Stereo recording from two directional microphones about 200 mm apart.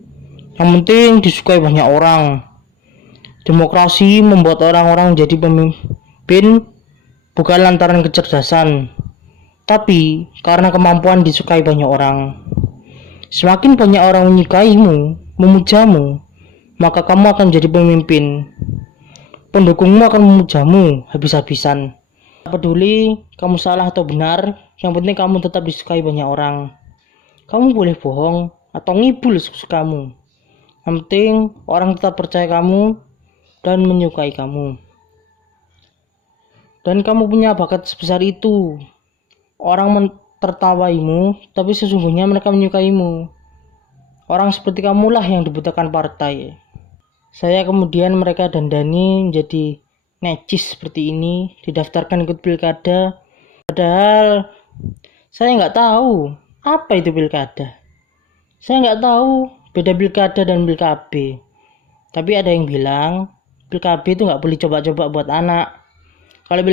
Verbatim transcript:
Yang penting disukai banyak orang. Demokrasi membuat orang-orang jadi pemimpin bukan lantaran kecerdasan, tapi karena kemampuan disukai banyak orang. Semakin banyak orang menyukaimu, memujamu, maka kamu akan jadi pemimpin. Pendukungmu akan memujamu habis-habisan. Tak peduli kamu salah atau benar, yang penting kamu tetap disukai banyak orang. Kamu boleh bohong atau ngibul sesukamu. Yang penting orang tetap percaya kamu dan menyukai kamu. Dan kamu punya bakat sebesar itu. Orang tertawaimu, tapi sesungguhnya mereka menyukaimu. Orang seperti kamulah yang dibutuhkan partai. Saya kemudian mereka dandani menjadi necis seperti ini, didaftarkan ikut pilkada. Padahal saya nggak tahu apa itu pilkada. Saya nggak tahu beda pilkada dan pil K B. Tapi ada yang bilang pil K B itu nggak boleh coba-coba buat anak. Kalau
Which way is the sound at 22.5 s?
45° left (ahead or behind).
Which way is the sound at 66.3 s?
45° left (ahead or behind).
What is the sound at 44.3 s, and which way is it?
Speech, 45° left (ahead or behind).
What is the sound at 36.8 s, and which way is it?
Speech, 40° left (ahead or behind).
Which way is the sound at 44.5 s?
45° left (ahead or behind).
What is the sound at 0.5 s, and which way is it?
A woman's voice, 45° left (ahead or behind).